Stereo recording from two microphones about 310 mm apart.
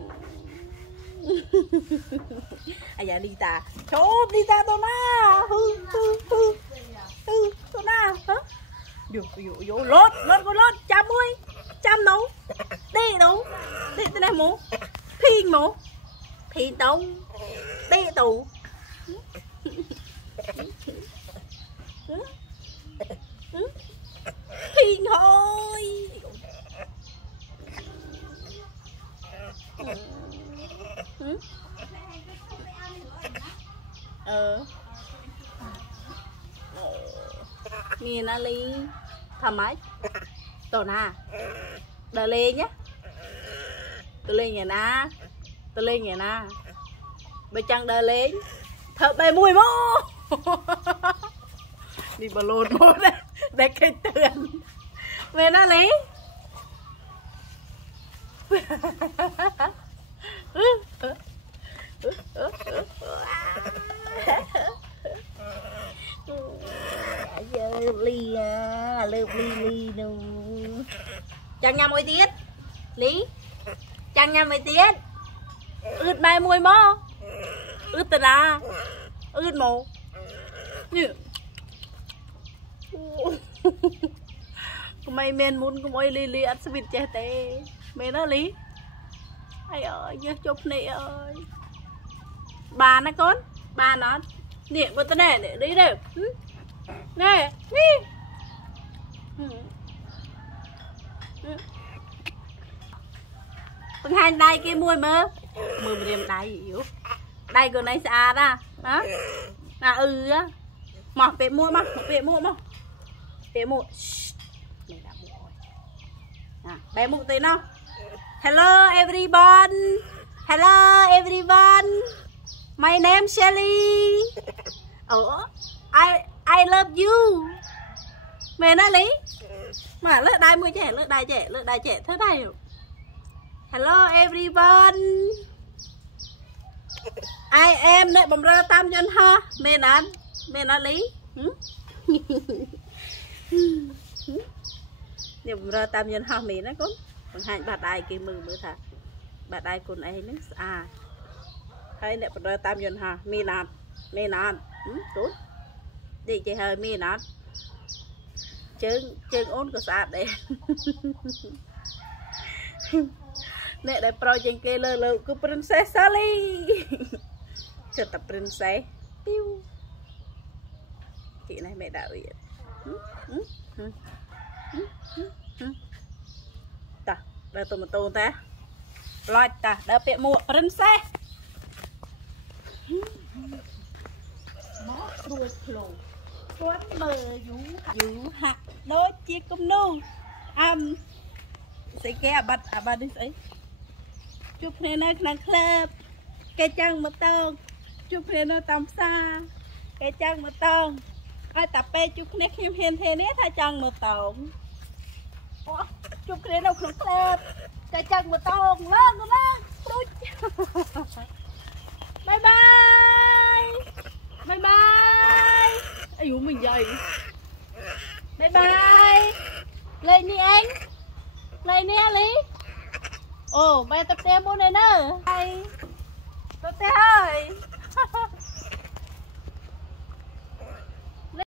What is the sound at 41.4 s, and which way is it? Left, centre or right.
Bleat, centre.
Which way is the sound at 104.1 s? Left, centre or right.
Centre.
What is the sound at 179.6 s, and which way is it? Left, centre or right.
Speech, centre.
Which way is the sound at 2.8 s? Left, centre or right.
Centre.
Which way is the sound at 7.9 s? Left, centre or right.
Centre.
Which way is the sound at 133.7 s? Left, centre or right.
Centre.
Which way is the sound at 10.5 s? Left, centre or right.
Centre.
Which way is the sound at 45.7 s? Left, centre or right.
Centre.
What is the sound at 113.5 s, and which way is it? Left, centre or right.
Speech, centre.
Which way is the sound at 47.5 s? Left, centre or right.
Centre.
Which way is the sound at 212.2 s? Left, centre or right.
Centre.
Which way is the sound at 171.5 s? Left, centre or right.
Centre.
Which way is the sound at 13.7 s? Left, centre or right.
Centre.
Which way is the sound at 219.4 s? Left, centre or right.
Centre.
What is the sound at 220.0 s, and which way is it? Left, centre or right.
A woman's voice, centre.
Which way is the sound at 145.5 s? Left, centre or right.
Centre.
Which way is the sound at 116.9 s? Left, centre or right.
Centre.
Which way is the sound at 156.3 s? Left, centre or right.
Centre.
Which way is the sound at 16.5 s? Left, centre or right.
Centre.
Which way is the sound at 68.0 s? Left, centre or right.
Left.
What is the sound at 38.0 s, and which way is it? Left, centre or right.
A woman's voice, centre.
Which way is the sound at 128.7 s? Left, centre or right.
Centre.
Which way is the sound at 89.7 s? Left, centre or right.
Centre.